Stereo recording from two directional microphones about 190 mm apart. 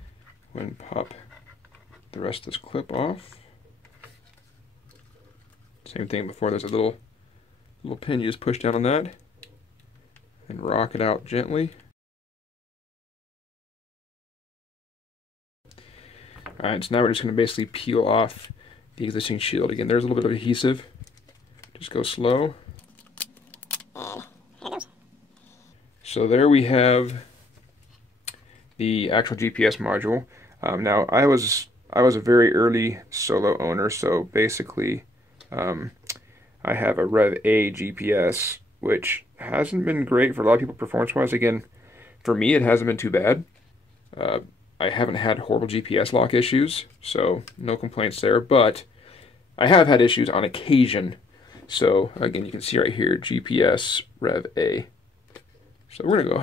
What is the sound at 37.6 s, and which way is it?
Speech, 10° right (ahead or behind).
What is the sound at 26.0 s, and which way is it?
Speech, 35° left (ahead or behind).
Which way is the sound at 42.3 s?
5° left (ahead or behind).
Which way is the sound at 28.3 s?
35° left (ahead or behind).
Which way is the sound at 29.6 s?
Centre (ahead or behind).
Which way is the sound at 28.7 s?
30° left (ahead or behind).